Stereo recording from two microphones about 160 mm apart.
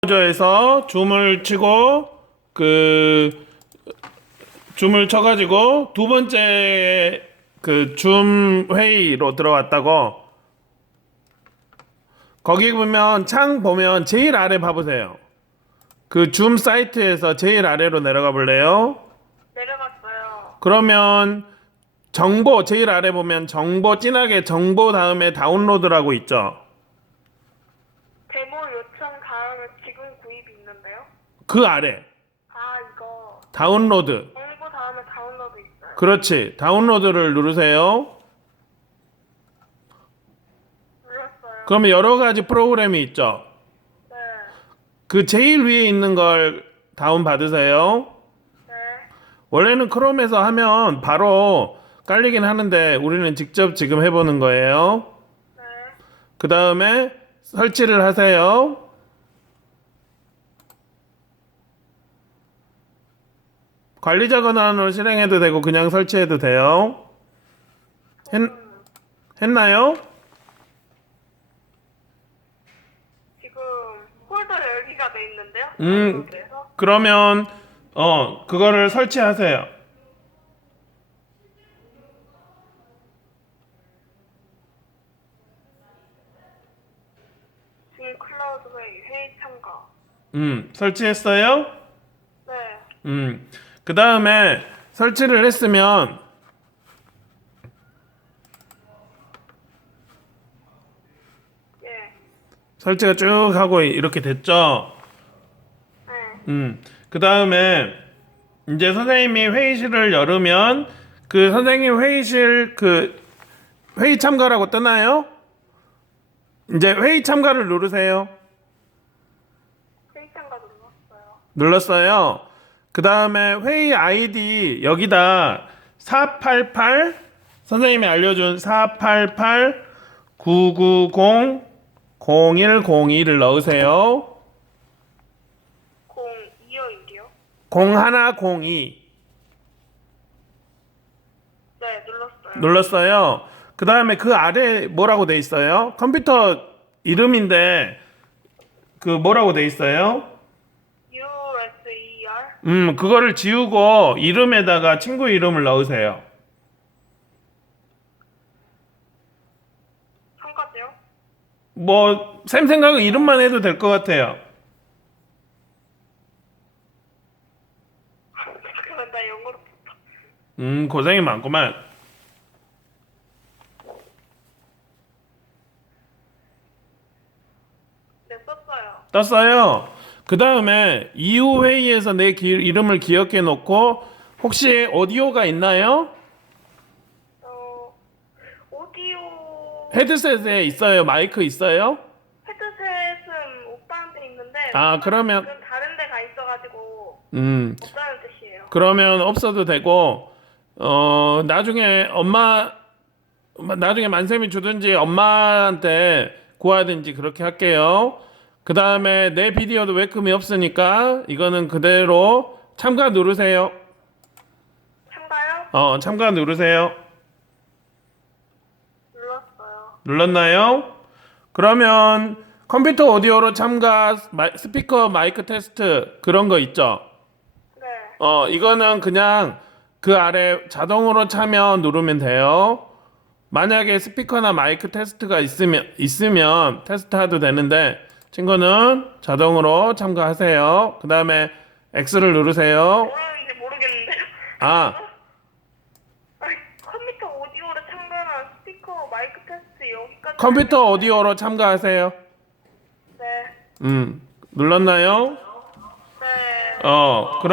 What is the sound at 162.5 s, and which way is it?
A man's voice, 5° right (ahead or behind).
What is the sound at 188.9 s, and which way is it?
Cat, 20° left (ahead or behind).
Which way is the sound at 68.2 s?
25° right (ahead or behind).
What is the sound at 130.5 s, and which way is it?
Mantra, 5° left (ahead or behind).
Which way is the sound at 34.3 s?
30° left (ahead or behind).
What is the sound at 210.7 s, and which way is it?
Speech, 30° right (ahead or behind).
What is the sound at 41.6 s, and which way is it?
Speech, 30° right (ahead or behind).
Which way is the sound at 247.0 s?
20° left (ahead or behind).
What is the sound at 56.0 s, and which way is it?
Speech, 25° right (ahead or behind).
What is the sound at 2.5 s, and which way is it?
Mantra, 40° right (ahead or behind).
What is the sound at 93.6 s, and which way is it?
Speech, centre (ahead or behind).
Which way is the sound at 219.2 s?
35° left (ahead or behind).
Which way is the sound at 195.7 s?
25° left (ahead or behind).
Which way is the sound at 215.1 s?
20° left (ahead or behind).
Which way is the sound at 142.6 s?
15° right (ahead or behind).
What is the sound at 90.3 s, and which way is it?
Speech, 5° left (ahead or behind).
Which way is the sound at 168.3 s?
35° left (ahead or behind).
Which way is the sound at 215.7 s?
25° right (ahead or behind).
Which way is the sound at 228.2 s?
30° right (ahead or behind).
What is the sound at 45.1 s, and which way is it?
Speech, 25° right (ahead or behind).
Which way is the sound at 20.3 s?
25° right (ahead or behind).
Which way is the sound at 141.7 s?
40° left (ahead or behind).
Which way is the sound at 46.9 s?
25° right (ahead or behind).